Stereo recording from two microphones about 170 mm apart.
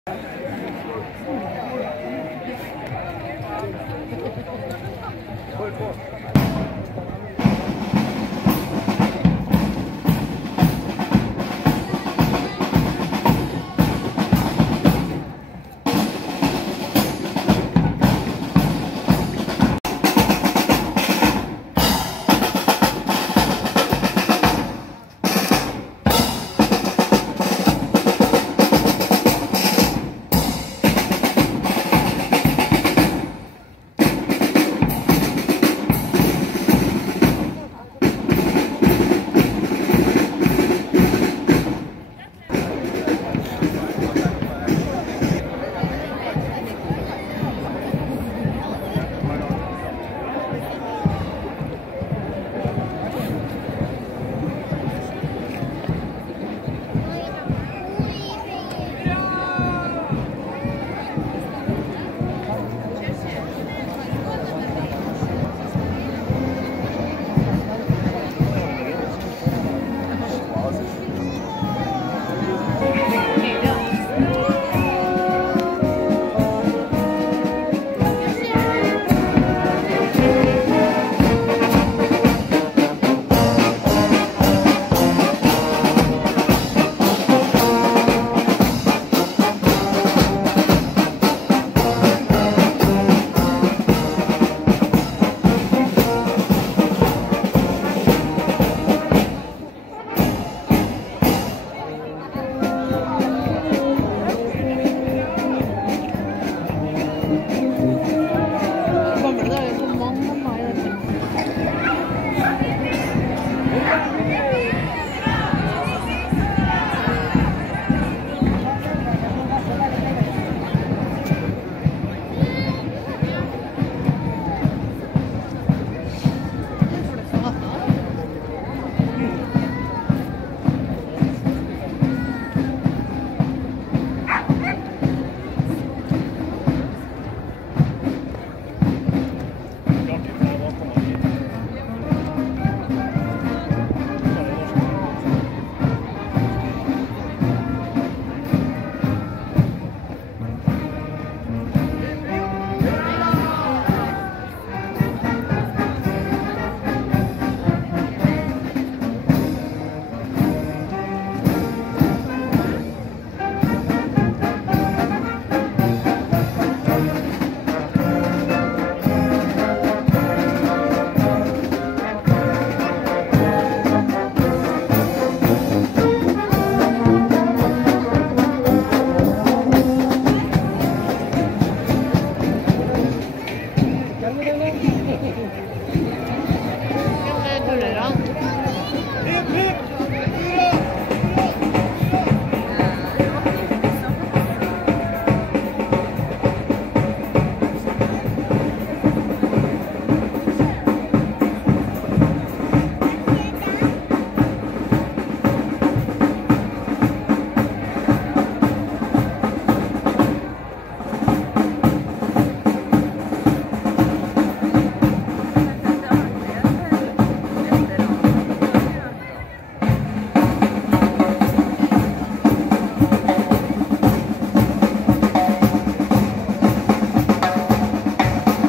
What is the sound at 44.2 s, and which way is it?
Music, 90° left.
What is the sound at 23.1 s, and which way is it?
Music, 5° right (ahead or behind).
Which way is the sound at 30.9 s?
45° left (ahead or behind).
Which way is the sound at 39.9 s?
90° left.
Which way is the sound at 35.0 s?
75° left (ahead or behind).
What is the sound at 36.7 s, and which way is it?
Music, 85° left.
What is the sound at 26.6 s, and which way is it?
Percussion, 10° left (ahead or behind).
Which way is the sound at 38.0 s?
85° left.